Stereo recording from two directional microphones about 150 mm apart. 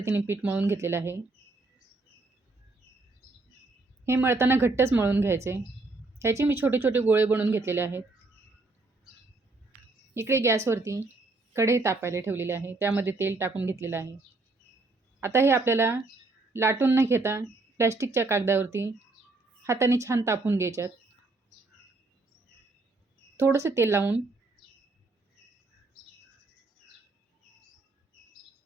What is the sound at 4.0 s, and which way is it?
A woman's voice, 15° right (ahead or behind).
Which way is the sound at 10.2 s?
15° right (ahead or behind).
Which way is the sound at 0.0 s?
15° right (ahead or behind).